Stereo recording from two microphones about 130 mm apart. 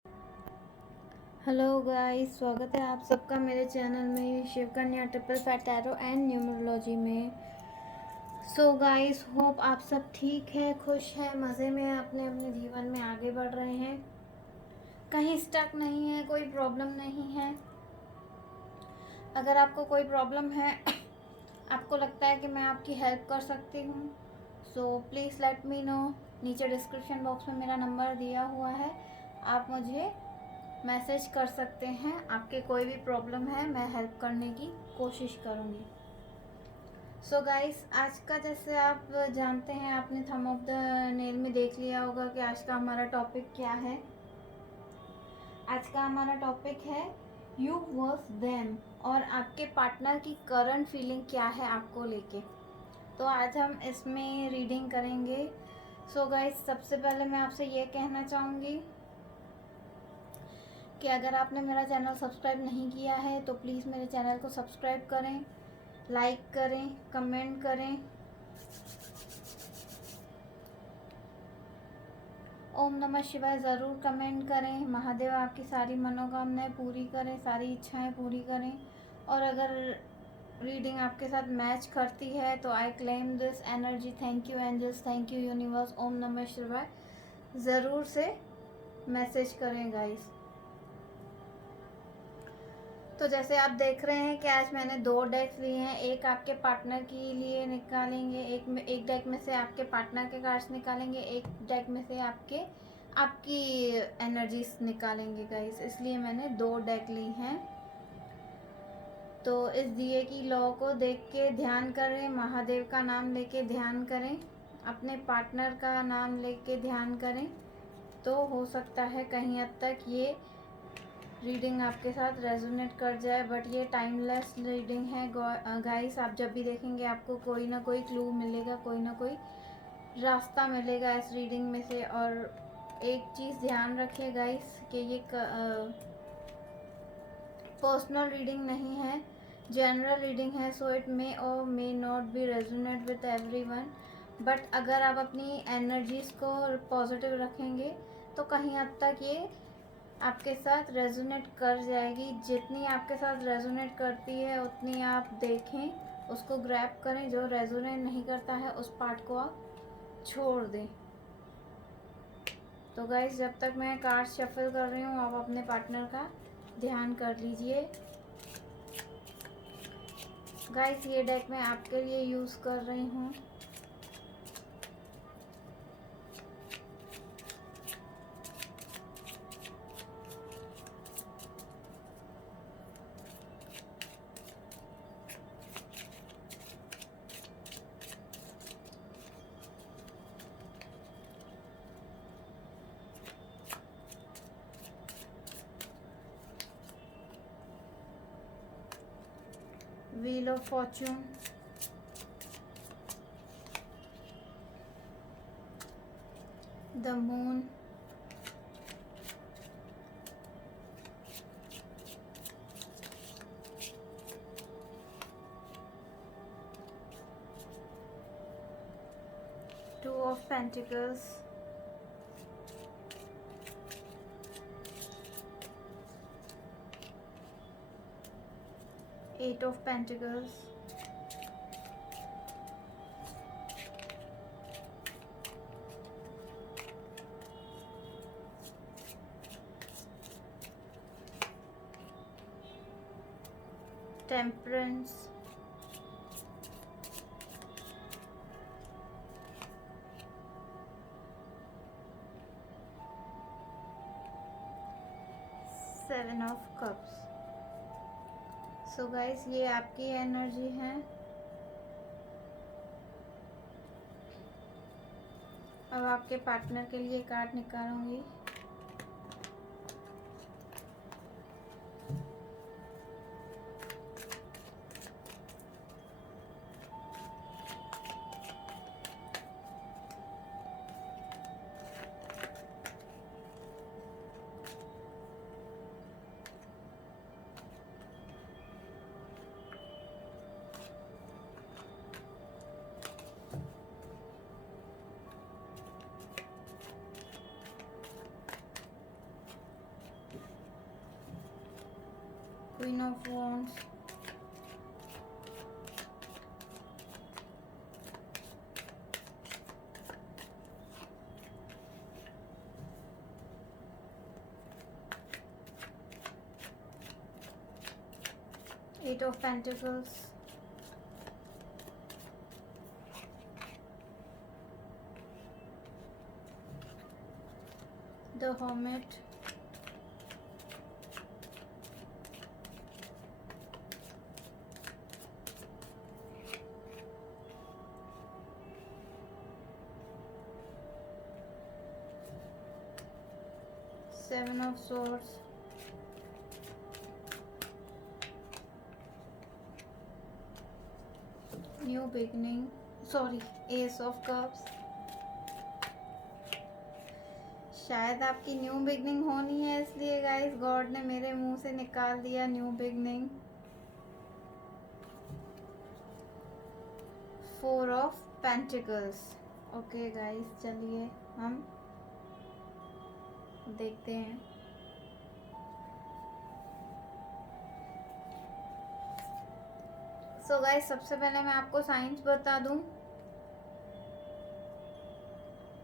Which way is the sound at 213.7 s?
10° left (ahead or behind).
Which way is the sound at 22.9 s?
35° left (ahead or behind).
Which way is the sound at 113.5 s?
25° left (ahead or behind).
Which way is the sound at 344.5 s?
30° left (ahead or behind).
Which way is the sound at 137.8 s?
35° left (ahead or behind).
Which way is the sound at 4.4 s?
80° left.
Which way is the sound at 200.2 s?
25° left (ahead or behind).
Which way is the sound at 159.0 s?
35° left (ahead or behind).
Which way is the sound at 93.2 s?
30° left (ahead or behind).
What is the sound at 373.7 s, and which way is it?
A woman's voice, 20° left (ahead or behind).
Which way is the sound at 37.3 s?
35° left (ahead or behind).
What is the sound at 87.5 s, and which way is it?
A woman's voice, 25° left (ahead or behind).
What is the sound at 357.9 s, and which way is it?
A woman's voice, 25° left (ahead or behind).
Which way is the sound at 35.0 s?
50° left (ahead or behind).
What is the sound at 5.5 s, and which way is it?
A woman's voice, 45° left (ahead or behind).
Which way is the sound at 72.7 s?
40° left (ahead or behind).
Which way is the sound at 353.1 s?
30° left (ahead or behind).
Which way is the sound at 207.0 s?
25° left (ahead or behind).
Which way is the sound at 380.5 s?
25° left (ahead or behind).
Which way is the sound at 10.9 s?
35° left (ahead or behind).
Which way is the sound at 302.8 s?
30° left (ahead or behind).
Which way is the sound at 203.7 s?
Centre (ahead or behind).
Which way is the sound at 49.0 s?
40° left (ahead or behind).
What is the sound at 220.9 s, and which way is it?
A woman's voice, 20° left (ahead or behind).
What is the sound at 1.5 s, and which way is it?
A woman's voice, 35° left (ahead or behind).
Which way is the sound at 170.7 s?
30° left (ahead or behind).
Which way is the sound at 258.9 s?
25° left (ahead or behind).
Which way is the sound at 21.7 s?
45° left (ahead or behind).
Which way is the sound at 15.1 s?
40° left (ahead or behind).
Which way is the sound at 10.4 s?
65° left (ahead or behind).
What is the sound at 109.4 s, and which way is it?
A child's voice, 35° left (ahead or behind).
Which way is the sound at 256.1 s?
15° left (ahead or behind).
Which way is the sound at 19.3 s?
35° left (ahead or behind).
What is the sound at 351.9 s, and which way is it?
A woman's voice, 35° left (ahead or behind).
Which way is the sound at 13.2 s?
40° left (ahead or behind).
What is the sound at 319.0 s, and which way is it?
A woman's voice, 30° left (ahead or behind).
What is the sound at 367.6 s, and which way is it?
A woman's voice, 30° left (ahead or behind).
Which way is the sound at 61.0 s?
40° left (ahead or behind).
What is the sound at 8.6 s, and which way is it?
A woman's voice, 90° left.